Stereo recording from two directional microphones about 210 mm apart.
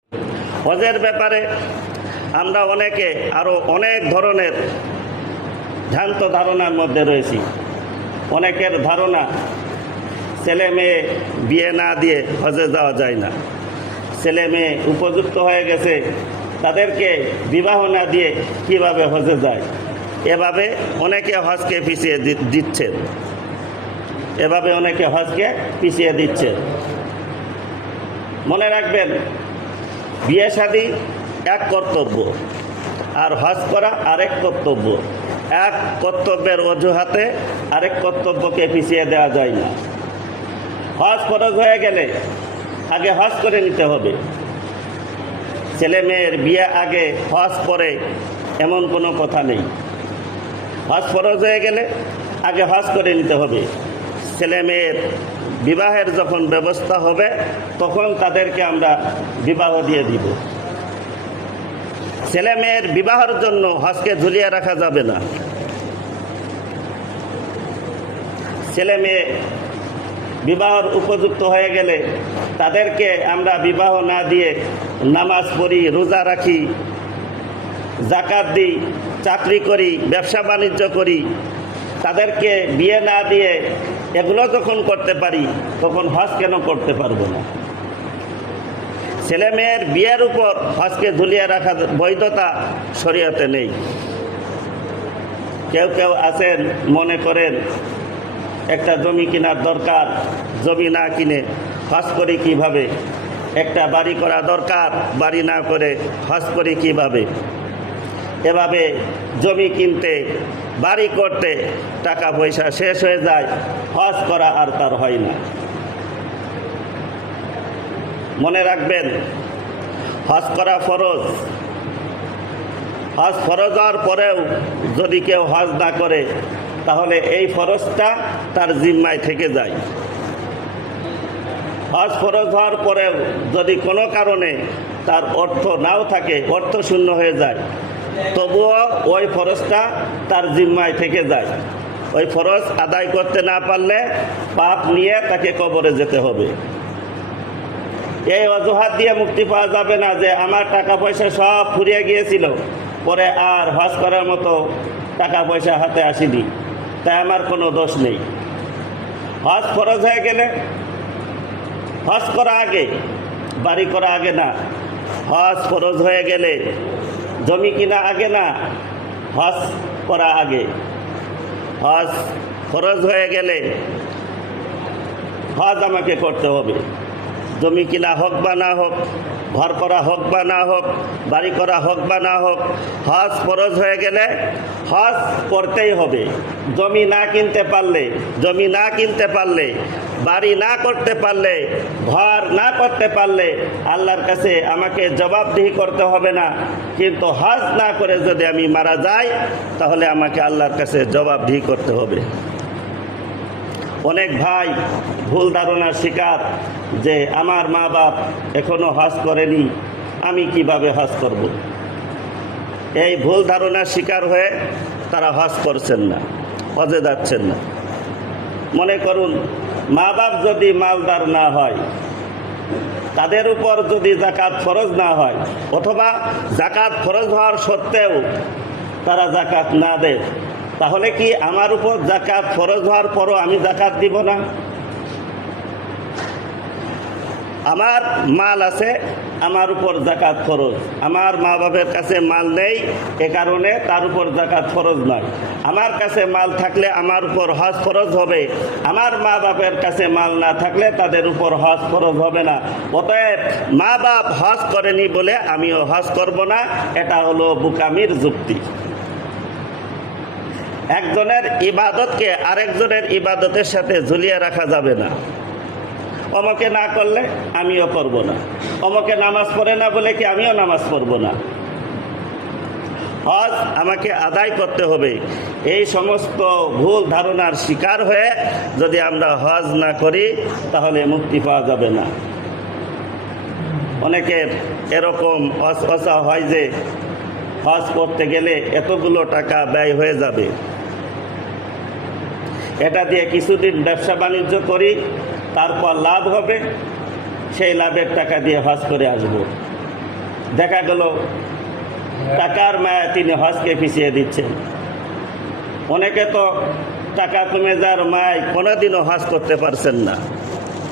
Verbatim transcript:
হজের ব্যাপারে আমরা অনেকে আরও অনেক ধরনের ভ্রান্ত ধারণার মধ্যে রয়েছি। অনেকের ধারণা ছেলে মেয়ে বিয়ে না দিয়ে হজে যাওয়া যায় না, ছেলে মেয়ে উপযুক্ত হয়ে গেছে তাদেরকে বিবাহ না দিয়ে কিভাবে হজে যায়, এভাবে অনেকে হজকে পিছিয়ে দিচ্ছেন এভাবে অনেকে হজকে পিছিয়ে দিচ্ছেন। মনে রাখবেন, বিয়ে শাদী এক কর্তব্য আর হজ করা আরেক কর্তব্য। এক কর্তব্যের অজুহাতে আরেক কর্তব্যকে পিছিয়ে দেওয়া যায় না। হজ ফরজ হয়ে গেলে আগে হজ করে নিতে হবে। ছেলে মেয়ের বিয়ে আগে হজ পরে এমন কোনো কথা নেই। হজ ফরজ হয়ে গেলে আগে হজ করে নিতে হবে। ছেলে মেয়ের বিবাহের যখন ব্যবস্থা হবে তখন তাদেরকে আমরা বিবাহ দিয়ে দিব। ছেলে মেয়ের বিবাহের জন্য হজকে ঝুলিয়ে রাখা যাবে না। ছেলে মেয়ে বিবাহের উপযুক্ত হয়ে গেলে তাদেরকে আমরা বিবাহ না দিয়ে নামাজ পড়ি, রোজা রাখি, যাকাত দিই, চাকরি করি, ব্যবসা বাণিজ্য করি, তাদেরকে বিয়ে না দিয়ে এগুলো যখন করতে পারি তখন হজ কেন করতে পারবো না? ছেলে মেয়ের বিয়ের উপর হজকে ঝুলিয়ে রাখার বৈধতা শরীয়তে নেই। কেউ কেউ আছেন মনে করেন একটা জমি কেনার দরকার, জমি না কিনে হজ করি কিভাবে? একটা বাড়ি করা দরকার, বাড়ি না করে হজ করি কিভাবে? এভাবে জমি কিনতে, বাড়ি করতে টাকা পয়সা শেষ হয়ে যায়, হজ করা আর তার হয় না। মনে রাখবেন, হজ করা ফরজ। হজ ফরজ হওয়ার পরেও যদি কেউ হজ না করে তাহলে এই ফরজটা তার জিম্মায় থেকে যায়। হজ ফরজ হওয়ার পরেও যদি কোনো কারণে তার অর্থ নাও থাকে, অর্থ শূন্য হয়ে যায়, তবুও ওই ফরজটা তার জিম্মায় থেকে যায়। ওই ফরজ আদায় করতে না পারলে পাপ নিয়ে তাকে কবরে যেতে হবে। এই অজুহাত দিয়ে মুক্তি পাওয়া যাবে না যে আমার টাকা পয়সা সব ফুরিয়ে গিয়েছিল, পরে আর হজ করার মতো টাকা পয়সা হাতে আসেনি, তাই আমার কোনো দোষ নেই। হজ ফরজ হয়ে গেলে হজ করা আগে, বাড়ি করা আগে না। হজ ফরজ হয়ে গেলে জমি কিনা আগে না, হজ করা আগে। হজ ফরজ হয়ে গেলে হজ আমাকে করতে হবে। জমি কিনা হোক বা না হোক, ঘর করা হোক বা না হোক, বাড়ি করা হোক বা না হোক, হজ ফরজ হয়ে গেলে হজ করতেই হবে। জমি না কিনতে পারলে, জমি না কিনতে পারলে, বাড়ি না করতে পারলে, ঘর না করতে পারলে আল্লাহর কাছে আমাকে জবাবদিহি করতে হবে না। কিন্তু হজ না করে যদি আমি মারা যাই তাহলে আমাকে আল্লাহর কাছে জবাবদিহি করতে হবে। অনেক ভাই ভুল ধারণার শিকার যে আমার মা বাপ এখনো হজ করেনি, আমি কিভাবে হজ করব। এই ভুল ধারণার শিকার হয়ে তারা হজ করছেন না, হজে যাচ্ছেন না। মনে করুন মা বাপ যদি মালদার না হয়, তাদের উপর যদি যাকাত ফরজ না হয়, অথবা যাকাত ফরজ হওয়ার সত্ত্বেও তারা যাকাত না দেয়, তাহলে কি আমার উপর যাকাত ফরজ হওয়ার পরও আমি যাকাত দিব না? আমার মাল আছে, আমার উপর যাকাত ফরজ। আমার মা বাপের কাছে মাল নেই, এ কারণে তার উপর যাকাত ফরজ নয়। আমার কাছে মাল থাকলে আমার উপর হজ ফরজ হবে। আমার মা বাপের কাছে মাল না থাকলে তাদের উপর হজ ফরজ হবে না। অতএব মা বাপ হজ করেনি বলে আমিও হজ করব না, এটা হলো বুকামির যুক্তি। একজনের ইবাদতকে আরেকজনের ইবাদতের সাথে ঝুলিয়ে রাখা যাবে না। অমকে না করলে আমিও করব না, অমকে নামাজ পড়ে না বলে কি আমিও নামাজ পড়ব না। হজ আমাকে আদায় করতে হবে। এই সমস্ত ভুল ধারণার শিকার হয়ে যদি আমরা হজ না করি তাহলে মুক্তি পাওয়া যাবে না। অনেকের এরকম অসা হয় যে হজ করতে গেলে এতগুলো টাকা ব্যয় হয়ে যাবে, এটা দিয়ে কিছুদিন ব্যবসা বাণিজ্য করি, তারপর লাভ হবে, সেই লাভের টাকা দিয়ে হজ করে আসব। দেখা গেল টাকার মায়া তিনি হজকে পিছিয়ে দিচ্ছেন। অনেকে তো টাকা কমে যাওয়ার মায় কোনোদিনও হজ করতে পারছেন না।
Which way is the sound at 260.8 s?
40° right (ahead or behind).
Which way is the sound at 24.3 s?
50° right (ahead or behind).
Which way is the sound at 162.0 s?
40° right (ahead or behind).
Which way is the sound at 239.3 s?
40° right (ahead or behind).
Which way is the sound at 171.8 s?
45° right (ahead or behind).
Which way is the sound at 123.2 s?
40° right (ahead or behind).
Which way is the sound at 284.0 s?
40° right (ahead or behind).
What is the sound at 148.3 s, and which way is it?
A man's voice, 40° right (ahead or behind).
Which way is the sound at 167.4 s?
40° right (ahead or behind).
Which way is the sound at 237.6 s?
45° right (ahead or behind).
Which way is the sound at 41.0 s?
40° right (ahead or behind).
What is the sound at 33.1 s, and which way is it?
A man's voice, 45° right (ahead or behind).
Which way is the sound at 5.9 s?
45° right (ahead or behind).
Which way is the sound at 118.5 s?
40° right (ahead or behind).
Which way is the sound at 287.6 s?
40° right (ahead or behind).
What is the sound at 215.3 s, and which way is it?
A man's voice, 45° right (ahead or behind).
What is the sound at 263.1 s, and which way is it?
A man's voice, 45° right (ahead or behind).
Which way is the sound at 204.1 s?
45° right (ahead or behind).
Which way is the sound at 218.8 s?
40° right (ahead or behind).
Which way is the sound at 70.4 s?
40° right (ahead or behind).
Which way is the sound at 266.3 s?
40° right (ahead or behind).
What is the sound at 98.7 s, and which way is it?
A man's voice, 40° right (ahead or behind).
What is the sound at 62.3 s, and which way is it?
A man's voice, 45° right (ahead or behind).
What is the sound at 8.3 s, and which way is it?
A man's voice, 40° right (ahead or behind).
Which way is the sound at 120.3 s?
45° right (ahead or behind).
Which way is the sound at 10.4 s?
40° right (ahead or behind).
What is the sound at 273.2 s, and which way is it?
A man's voice, 40° right (ahead or behind).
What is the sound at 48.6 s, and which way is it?
A man's voice, 40° right (ahead or behind).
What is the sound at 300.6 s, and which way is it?
A man's voice, 40° right (ahead or behind).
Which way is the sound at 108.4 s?
40° right (ahead or behind).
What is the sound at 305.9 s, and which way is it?
A man's voice, 40° right (ahead or behind).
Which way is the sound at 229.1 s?
40° right (ahead or behind).